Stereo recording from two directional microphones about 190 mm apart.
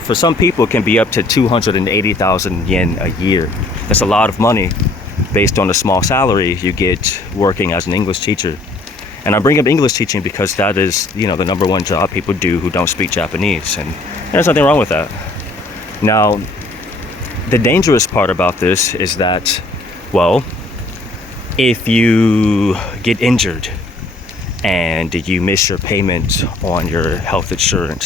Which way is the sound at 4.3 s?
15° left (ahead or behind).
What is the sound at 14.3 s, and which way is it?
Speech, 10° left (ahead or behind).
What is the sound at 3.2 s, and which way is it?
Speech, 20° left (ahead or behind).